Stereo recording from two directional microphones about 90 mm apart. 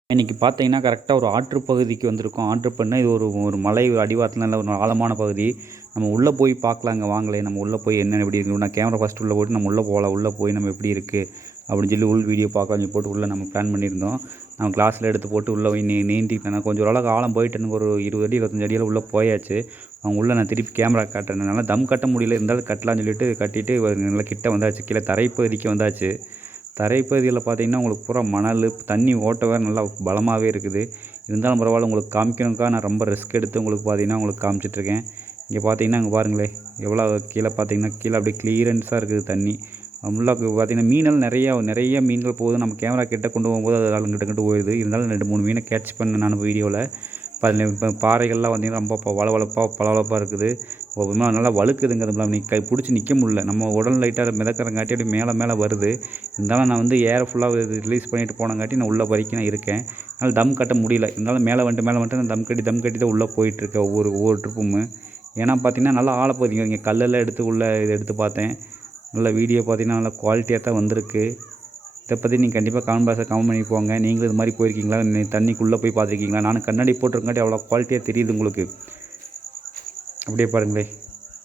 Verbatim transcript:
இன்றைக்கி பார்த்தீங்கன்னா கரெக்டாக ஒரு ஆற்று பகுதிக்கு வந்திருக்கோம். ஆற்றுப்பண்ணை இது ஒரு ஒரு மலை அடிவாரத்தில் நல்ல ஒரு ஆழமான பகுதி. நம்ம உள்ளே போய் பார்க்கலாங்க, வாங்களே. நம்ம உள்ளே போய் என்ன எப்படி இருக்குது, நான் கேமரா ஃபஸ்ட்டு உள்ளே போட்டு நம்ம உள்ளே போகலாம். உள்ளே போய் நம்ம எப்படி இருக்குது அப்படின்னு சொல்லி உள் வீடியோ பார்க்க கொஞ்சம் போட்டு உள்ளே நம்ம பிளான் பண்ணியிருந்தோம். நம்ம கிளாஸில் எடுத்து போட்டு உள்ளே போய் நீ நீண்டிட்டேன் கொஞ்சம் ஓரளவுக்கு ஆழம் போயிட்டு எனக்கு ஒரு இருபது அடி இருபத்தஞ்சு அடியில் உள்ளே போயாச்சு. அவங்க உள்ளே நான் திருப்பி கேமரா காட்டுறேன். நல்லா தம் கட்ட முடியல, இருந்தாலும் கட்டலான்னு சொல்லிட்டு கட்டிட்டு நல்லா கிட்ட வந்தாச்சு. கீழே தரைப்பகுதிக்கு வந்தாச்சு. தரைப்பகுதியில் பார்த்தீங்கன்னா உங்களுக்கு பூரா மணல், தண்ணி ஓட்ட வேறு நல்லா பலமாகவே இருக்குது. இருந்தாலும் பரவாயில்ல, உங்களுக்கு காமிக்கணுக்கா நான் ரொம்ப ரிஸ்க் எடுத்து உங்களுக்கு பார்த்தீங்கன்னா உங்களுக்கு காமிச்சிட்ருக்கேன். இங்கே பார்த்தீங்கன்னா அங்கே பாருங்களேன் எவ்வளோ கீழே பார்த்தீங்கன்னா கீழே அப்படியே கிளியரன்ஸாக இருக்குது தண்ணி. ஃபுல்லாக பார்த்தீங்கன்னா மீனல் நிறையா நிறைய மீன்கள் போகுது. நம்ம கேமரா கிட்ட கொண்டு போகும்போது அது ஆளுங்கிட்ட கிட்ட போயிடுது. இருந்தாலும் ரெண்டு மூணு மீனை கேட்ச் பண்ணேன் நான் வீடியோவில். இப்போ பாறைகள்லாம் பார்த்தீங்கன்னா ரொம்ப வளவளப்பாக பளவளப்பாக இருக்குது. நல்லா வழுக்குதுங்க. அது கை பிடிச்சி நிற்க முடியல. நம்ம உடல் லைட்டாக மிதக்கிறங்காட்டி அப்படி மேலே மேலே வருது. இருந்தாலும் நான் வந்து ஏர் ஃபுல்லாக ரிலீஸ் பண்ணிட்டு போனங்காட்டி நான் உள்ளே வரைக்கும் நான் இருக்கேன். அதனால் தம் கட்ட முடியல. இருந்தாலும் மேலே வந்துட்டு மேலே வந்துட்டு நான் தம் கட்டி தம் கட்டி தான் உள்ளே போயிட்டுருக்கேன் ஒவ்வொரு ஒவ்வொரு ட்ரிப்பும். ஏன்னா பார்த்தீங்கன்னா நல்லா ஆழப்பகுதிங்க. இங்கே கல்லெல்லாம் எடுத்து உள்ளே இதை எடுத்து பார்த்தேன். நல்ல வீடியோ பார்த்தீங்கன்னா நல்லா குவாலிட்டியாக தான் வந்திருக்கு. இதை பற்றி நீங்கள் கண்டிப்பாக கமெண்ட் பாக்ஸில் கமெண்ட் பண்ணி போங்க. நீங்களும் இது மாதிரி போயிருக்கீங்களா, தண்ணிக்குள்ளே போய் பார்த்துருக்கீங்களா? நானும் கண்ணாடி போட்டிருக்காட்டி அவ்வளோ குவாலிட்டியாக தெரியுது உங்களுக்கு. அப்படியே பாருங்களேன்.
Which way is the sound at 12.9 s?
15° right (ahead or behind).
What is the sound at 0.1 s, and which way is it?
Speech, 55° right (ahead or behind).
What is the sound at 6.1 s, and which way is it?
Speech, 35° right (ahead or behind).